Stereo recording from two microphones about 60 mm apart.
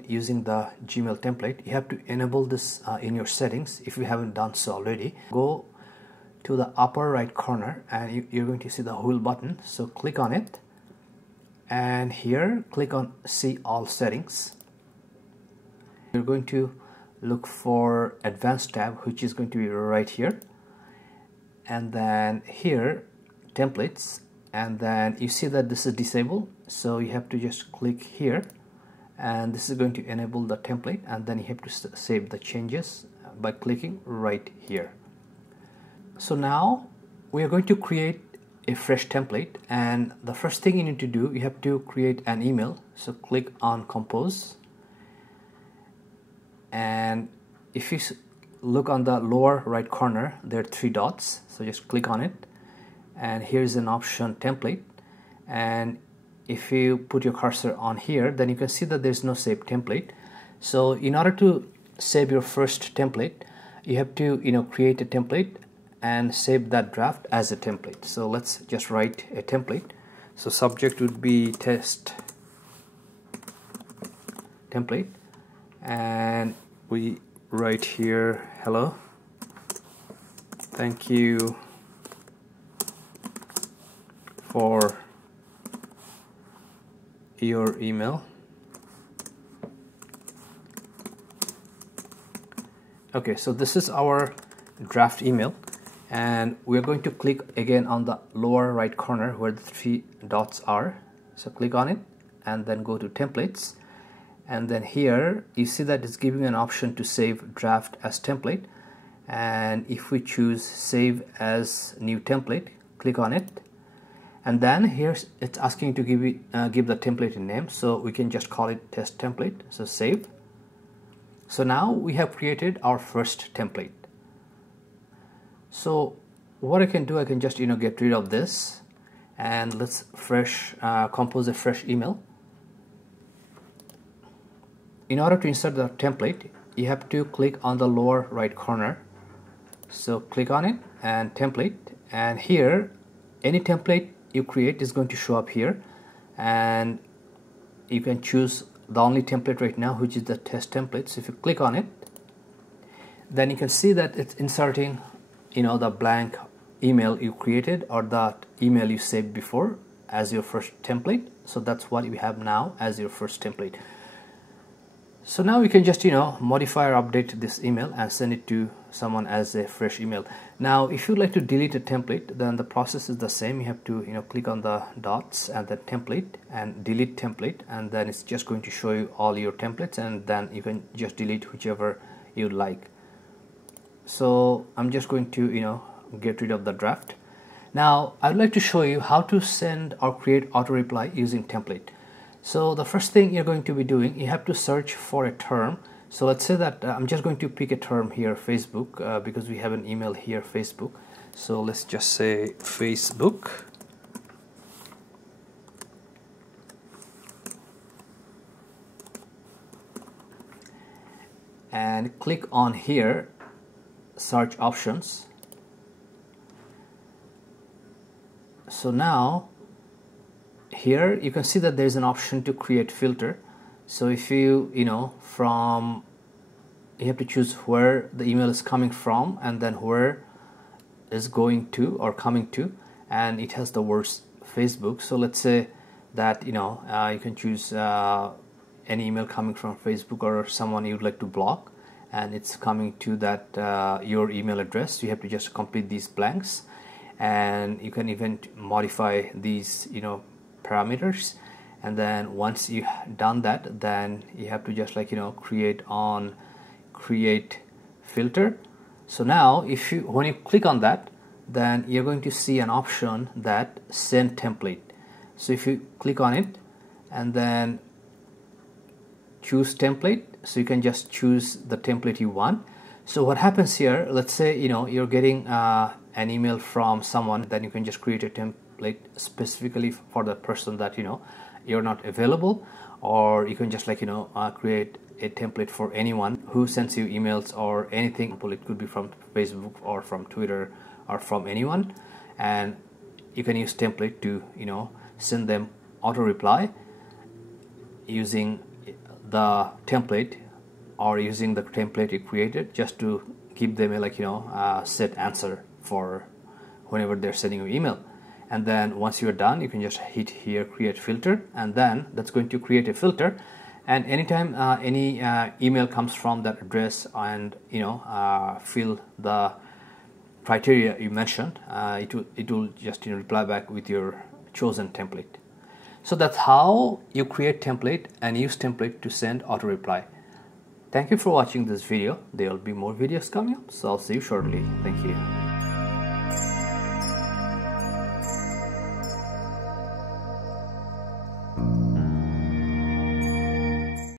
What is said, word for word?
using the Gmail template, you have to enable this uh, in your settings if you haven't done so already. Go to the upper right corner and you, you're going to see the wheel button, so click on it, and here click on see all settings. You're going to look for advanced tab, which is going to be right here, and then here templates, and then you see that this is disabled, so you have to just click here, and this is going to enable the template, and then you have to save the changes by clicking right here. So now we are going to create a fresh template, and the first thing you need to do, you have to create an email. So click on compose, and if you look on the lower right corner, there are three dots, so just click on it, and here's an option template, and if you put your cursor on here, then you can see that there's no save template. So in order to save your first template, you have to you know create a template and save that draft as a template. So let's just write a template. So subject would be test template, and we write here hello, thank you for your email. Okay, so this is our draft email, and we're going to click again on the lower right corner where the three dots are. So click on it and then go to templates, and then here you see that it's giving an option to save draft as template, and if we choose save as new template, click on it, and then here's it's asking to give it uh, give the template a name, so we can just call it test template. So save. So now we have created our first template. So what I can do, I can just you know get rid of this, and let's fresh uh, compose a fresh email. In order to insert the template, you have to click on the lower right corner. So click on it and template, and here any template you create is going to show up here, and you can choose the only template right now, which is the test template. So if you click on it, then you can see that it's inserting you know the blank email you created or that email you saved before as your first template. So that's what you have now as your first template. So now we can just you know modify or update this email and send it to someone as a fresh email. Now if you'd like to delete a template, then the process is the same. You have to you know click on the dots and then template and delete template, and then it's just going to show you all your templates, and then you can just delete whichever you like. So I'm just going to, you know, get rid of the draft. Now I'd like to show you how to send or create auto reply using template. So the first thing you're going to be doing, you have to search for a term. So let's say that uh, I'm just going to pick a term here, Facebook, uh, because we have an email here, Facebook. So let's just say Facebook. And click on here, search options. So now here you can see that there's an option to create filter. So if you, you know, from, you have to choose where the email is coming from and then where is going to or coming to, and it has the words Facebook. So let's say that, you know, uh, you can choose uh, any email coming from Facebook or someone you'd like to block, and it's coming to that uh, your email address. You have to just complete these blanks, and you can even modify these, you know, parameters. And then once you done that, then you have to just like, you know, create on create filter. So now if you when you click on that, then you're going to see an option that send template. So if you click on it and then choose template, so you can just choose the template you want. So what happens here, let's say, you know, you're getting uh, an email from someone, then you can just create a template specifically for the person that, you know, you're not available, or you can just like, you know, uh, create a template for anyone who sends you emails or anything. It could be from Facebook or from Twitter or from anyone, and you can use template to, you know, send them auto reply using the template or using the template you created, just to give them a like, you know, uh, set answer for whenever they're sending you email. And then once you're done, you can just hit here create filter, and then that's going to create a filter. And anytime uh, any uh, email comes from that address and, you know, uh, fill the criteria you mentioned, uh, it will it will just, you know, reply back with your chosen template. So that's how you create template and use template to send auto reply. Thank you for watching this video. There will be more videos coming up, so I'll see you shortly. Thank you.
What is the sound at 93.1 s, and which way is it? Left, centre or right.
Speech, left.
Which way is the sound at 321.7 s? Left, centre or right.
Left.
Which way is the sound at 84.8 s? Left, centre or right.
Left.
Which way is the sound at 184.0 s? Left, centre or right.
Left.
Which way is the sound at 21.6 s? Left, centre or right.
Left.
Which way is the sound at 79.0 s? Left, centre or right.
Right.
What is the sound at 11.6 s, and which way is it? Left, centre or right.
Speech, left.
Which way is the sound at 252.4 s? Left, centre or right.
Left.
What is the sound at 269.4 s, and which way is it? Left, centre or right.
Speech, left.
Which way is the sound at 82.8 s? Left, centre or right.
Right.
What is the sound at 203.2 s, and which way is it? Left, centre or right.
Speech, left.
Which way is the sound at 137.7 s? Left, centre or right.
Left.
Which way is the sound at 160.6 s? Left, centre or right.
Left.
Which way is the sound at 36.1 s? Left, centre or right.
Left.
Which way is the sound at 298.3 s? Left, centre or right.
Left.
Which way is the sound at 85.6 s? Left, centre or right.
Right.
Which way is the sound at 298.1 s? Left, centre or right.
Left.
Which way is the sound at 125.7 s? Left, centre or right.
Left.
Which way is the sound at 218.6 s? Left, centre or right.
Left.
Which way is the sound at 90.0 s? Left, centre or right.
Right.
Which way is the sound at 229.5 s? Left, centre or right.
Left.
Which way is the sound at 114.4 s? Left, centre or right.
Left.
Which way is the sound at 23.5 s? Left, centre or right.
Left.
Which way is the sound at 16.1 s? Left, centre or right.
Left.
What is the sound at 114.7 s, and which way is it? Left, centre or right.
Speech, left.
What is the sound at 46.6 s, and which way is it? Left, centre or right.
Speech, left.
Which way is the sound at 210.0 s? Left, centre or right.
Right.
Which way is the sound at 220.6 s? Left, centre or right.
Left.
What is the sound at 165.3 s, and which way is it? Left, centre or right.
Speech, left.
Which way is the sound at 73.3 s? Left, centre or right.
Right.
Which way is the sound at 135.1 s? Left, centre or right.
Left.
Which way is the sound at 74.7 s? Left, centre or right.
Left.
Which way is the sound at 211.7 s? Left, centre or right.
Left.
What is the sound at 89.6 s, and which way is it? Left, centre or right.
Computer keyboard, right.